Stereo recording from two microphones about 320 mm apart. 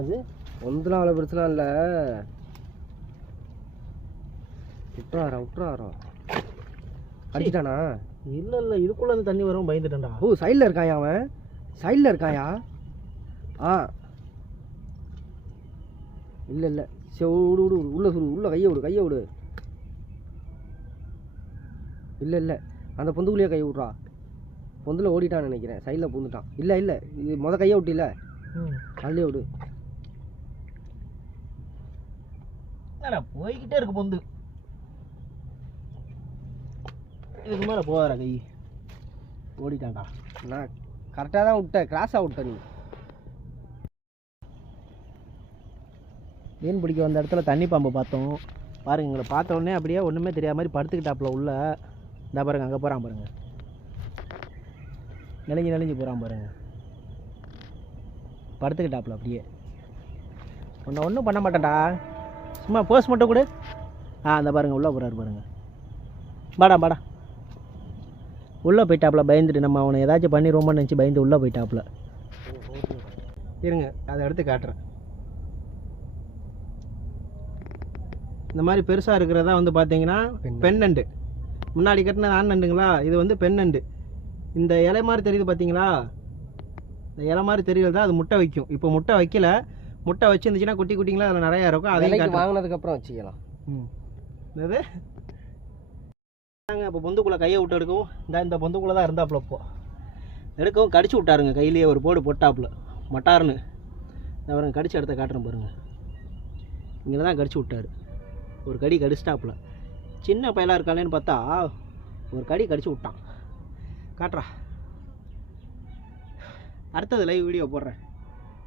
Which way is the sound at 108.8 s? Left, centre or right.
Right.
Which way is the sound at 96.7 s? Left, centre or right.
Right.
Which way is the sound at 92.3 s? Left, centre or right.
Centre.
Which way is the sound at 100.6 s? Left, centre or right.
Right.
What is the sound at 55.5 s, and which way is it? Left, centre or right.
Speech, centre.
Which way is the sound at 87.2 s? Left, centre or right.
Centre.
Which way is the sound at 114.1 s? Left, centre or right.
Right.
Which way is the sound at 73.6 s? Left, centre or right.
Centre.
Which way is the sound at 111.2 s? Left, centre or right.
Centre.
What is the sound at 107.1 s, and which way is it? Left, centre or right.
Speech, right.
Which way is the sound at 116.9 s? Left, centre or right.
Right.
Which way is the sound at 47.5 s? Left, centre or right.
Centre.